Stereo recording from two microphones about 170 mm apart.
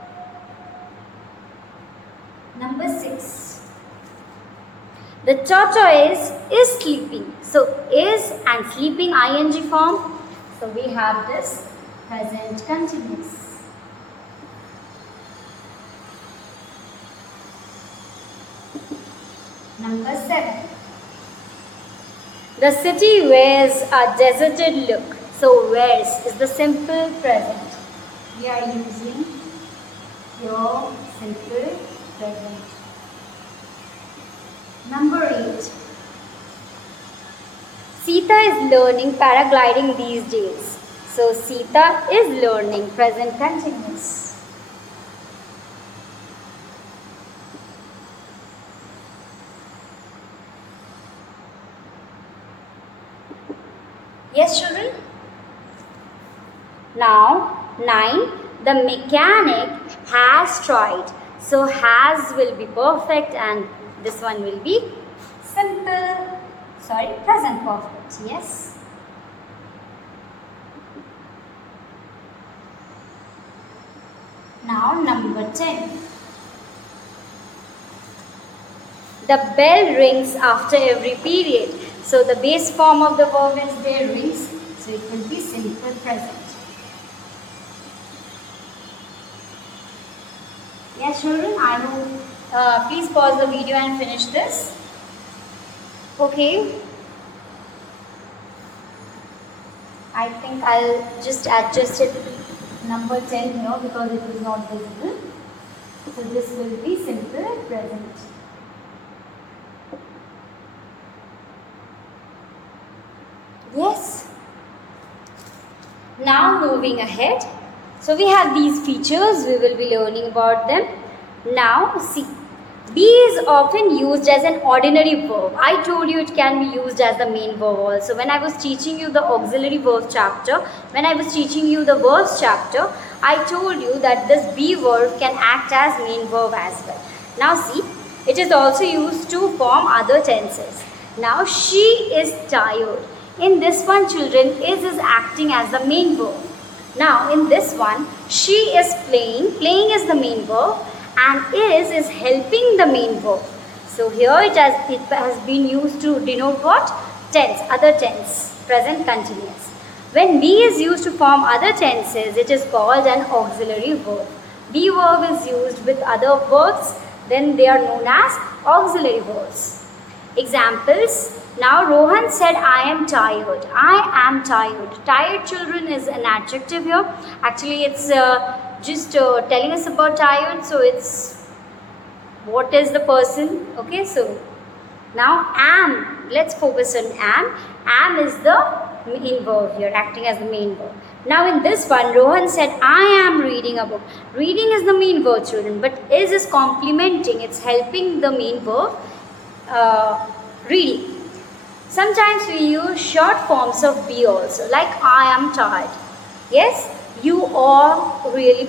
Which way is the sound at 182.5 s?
Centre (ahead or behind).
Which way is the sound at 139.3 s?
5° left (ahead or behind).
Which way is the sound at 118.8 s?
15° right (ahead or behind).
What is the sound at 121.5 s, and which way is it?
A woman's voice, 5° right (ahead or behind).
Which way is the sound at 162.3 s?
Centre (ahead or behind).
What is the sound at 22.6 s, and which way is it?
A woman's voice, 10° right (ahead or behind).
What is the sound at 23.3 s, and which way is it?
A woman's voice, 10° right (ahead or behind).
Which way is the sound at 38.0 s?
10° right (ahead or behind).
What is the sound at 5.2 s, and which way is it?
A woman's voice, 10° right (ahead or behind).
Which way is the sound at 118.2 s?
Centre (ahead or behind).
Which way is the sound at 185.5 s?
10° right (ahead or behind).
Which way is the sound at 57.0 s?
15° right (ahead or behind).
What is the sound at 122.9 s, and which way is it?
A woman's voice, 10° right (ahead or behind).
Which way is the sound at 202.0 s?
5° right (ahead or behind).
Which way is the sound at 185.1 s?
15° right (ahead or behind).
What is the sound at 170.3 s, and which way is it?
A woman's voice, centre (ahead or behind).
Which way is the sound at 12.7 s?
10° left (ahead or behind).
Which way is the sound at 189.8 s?
10° right (ahead or behind).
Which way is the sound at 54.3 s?
30° left (ahead or behind).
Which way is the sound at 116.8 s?
40° left (ahead or behind).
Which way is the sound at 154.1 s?
Centre (ahead or behind).